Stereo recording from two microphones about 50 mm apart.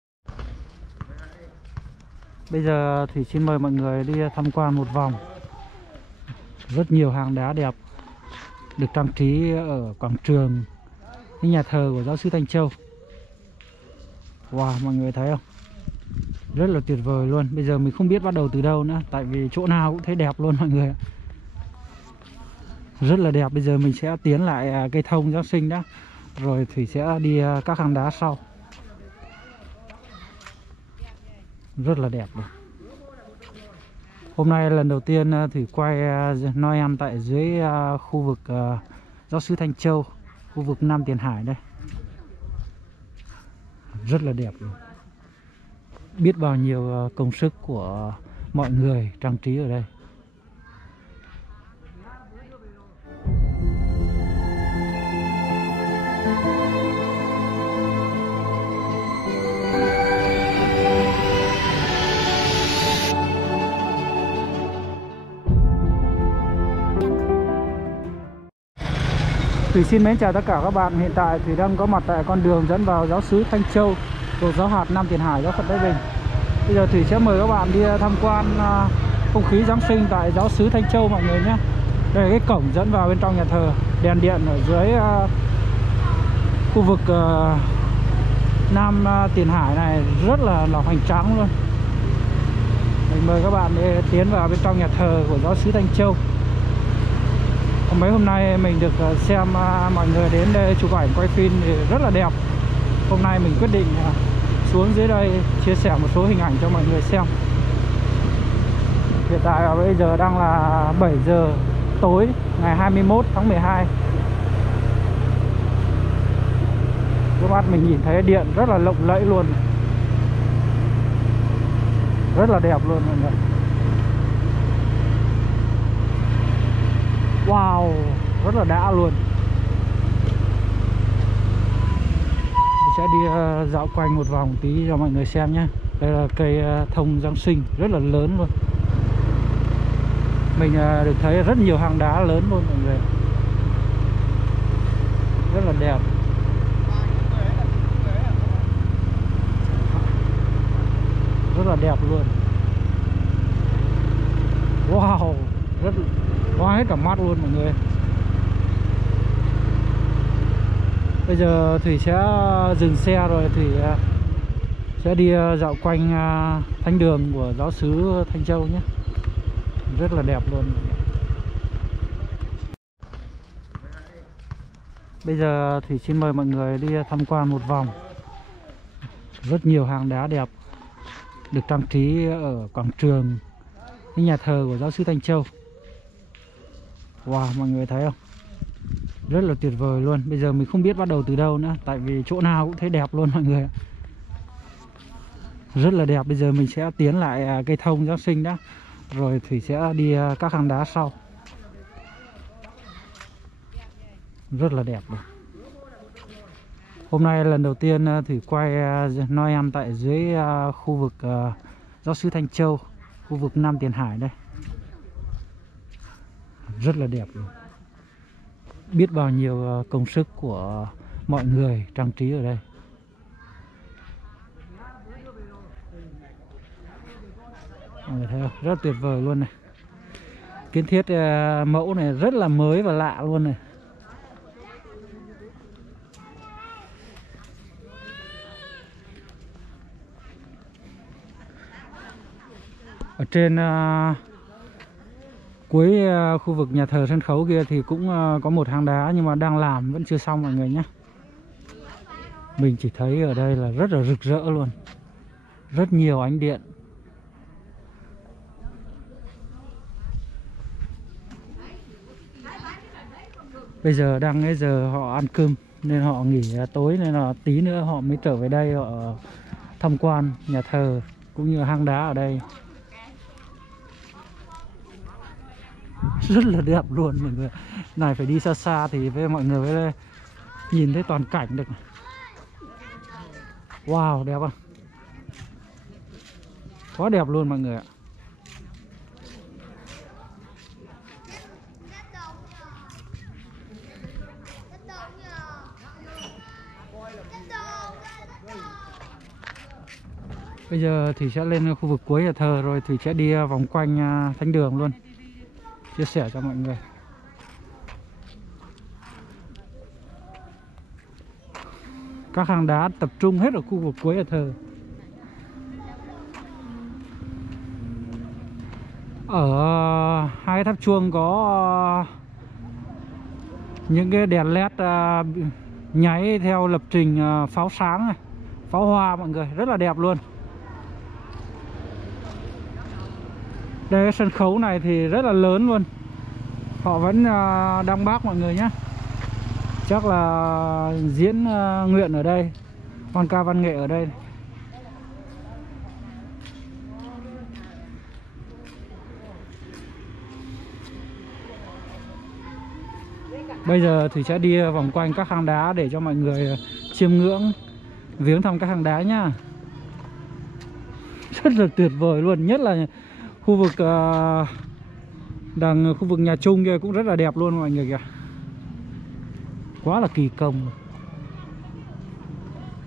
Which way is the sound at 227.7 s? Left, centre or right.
Left.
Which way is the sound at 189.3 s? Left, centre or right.
Left.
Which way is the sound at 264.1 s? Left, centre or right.
Left.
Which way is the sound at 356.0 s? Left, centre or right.
Left.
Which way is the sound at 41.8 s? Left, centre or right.
Left.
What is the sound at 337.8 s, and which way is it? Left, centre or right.
Speech, left.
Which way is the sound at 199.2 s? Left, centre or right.
Left.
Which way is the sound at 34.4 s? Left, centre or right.
Left.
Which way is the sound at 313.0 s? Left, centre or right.
Left.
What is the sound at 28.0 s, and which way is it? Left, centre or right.
Speech, left.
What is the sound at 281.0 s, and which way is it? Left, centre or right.
Speech, left.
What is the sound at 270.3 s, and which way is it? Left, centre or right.
Speech, centre.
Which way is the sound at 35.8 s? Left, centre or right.
Left.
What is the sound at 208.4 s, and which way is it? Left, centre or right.
Speech, left.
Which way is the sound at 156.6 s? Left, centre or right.
Left.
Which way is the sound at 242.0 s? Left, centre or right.
Left.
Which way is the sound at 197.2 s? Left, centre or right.
Left.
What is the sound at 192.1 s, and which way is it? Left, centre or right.
Speech, left.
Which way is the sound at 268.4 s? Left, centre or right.
Left.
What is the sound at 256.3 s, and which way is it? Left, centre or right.
Speech, left.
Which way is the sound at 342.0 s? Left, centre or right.
Left.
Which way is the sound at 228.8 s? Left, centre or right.
Left.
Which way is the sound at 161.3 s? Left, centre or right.
Left.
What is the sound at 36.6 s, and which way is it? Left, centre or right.
Speech, left.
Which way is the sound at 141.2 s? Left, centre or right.
Centre.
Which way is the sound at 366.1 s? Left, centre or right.
Left.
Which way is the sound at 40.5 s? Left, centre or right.
Left.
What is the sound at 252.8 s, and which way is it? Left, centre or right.
Speech, left.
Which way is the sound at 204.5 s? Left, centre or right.
Left.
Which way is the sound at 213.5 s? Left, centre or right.
Left.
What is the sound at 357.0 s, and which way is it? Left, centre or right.
Speech, left.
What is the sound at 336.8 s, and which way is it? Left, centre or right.
Speech, left.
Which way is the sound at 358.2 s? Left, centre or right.
Left.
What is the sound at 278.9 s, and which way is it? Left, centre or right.
Speech, left.